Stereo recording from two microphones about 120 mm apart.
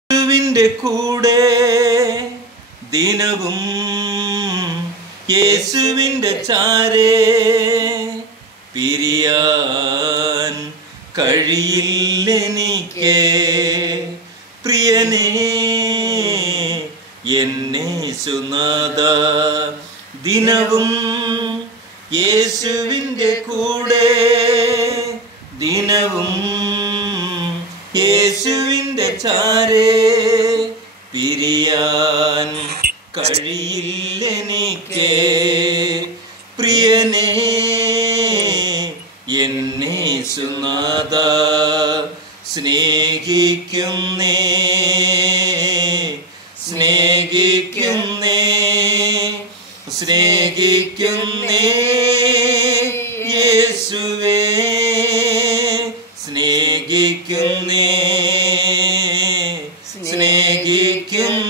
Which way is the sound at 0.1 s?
25° right (ahead or behind).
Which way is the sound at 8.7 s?
30° right (ahead or behind).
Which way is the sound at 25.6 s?
25° right (ahead or behind).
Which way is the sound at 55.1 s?
30° right (ahead or behind).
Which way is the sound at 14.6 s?
30° right (ahead or behind).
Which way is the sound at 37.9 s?
35° right (ahead or behind).